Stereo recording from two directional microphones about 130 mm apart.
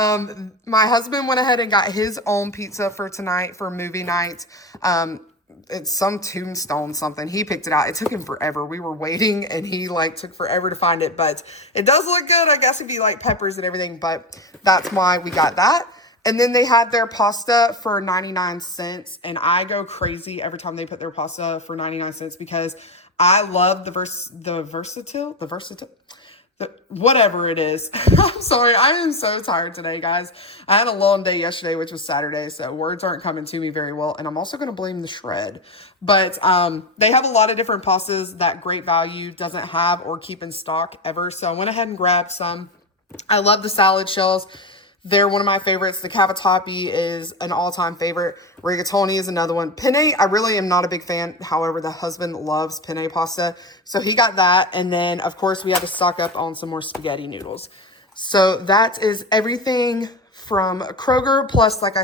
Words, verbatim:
Um, my husband went ahead and got his own pizza for tonight for movie night. Um, it's some Tombstone something. He picked it out. It took him forever. We were waiting and he like took forever to find it, but it does look good, I guess, if you like peppers and everything, but that's why we got that. And then they had their pasta for ninety-nine cents, and I go crazy every time they put their pasta for ninety-nine cents because I love the vers the versatile, the versatile, the, whatever it is. I'm sorry, I am so tired today, guys. I had a long day yesterday, which was Saturday, so words aren't coming to me very well, and I'm also going to blame the shred. But um, they have a lot of different pastas that Great Value doesn't have or keep in stock ever, so I went ahead and grabbed some. I love the salad shells. They're one of my favorites. The cavatappi is an all-time favorite. Rigatoni is another one. Penne, I really am not a big fan. However, the husband loves penne pasta. So he got that. And then, of course, we had to stock up on some more spaghetti noodles. So that is everything from Kroger. Plus, like I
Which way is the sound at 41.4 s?
55° left (ahead or behind).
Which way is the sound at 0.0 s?
25° left (ahead or behind).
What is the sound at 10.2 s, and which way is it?
Speech, 50° left (ahead or behind).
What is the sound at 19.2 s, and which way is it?
Speech, 45° left (ahead or behind).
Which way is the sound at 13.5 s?
45° left (ahead or behind).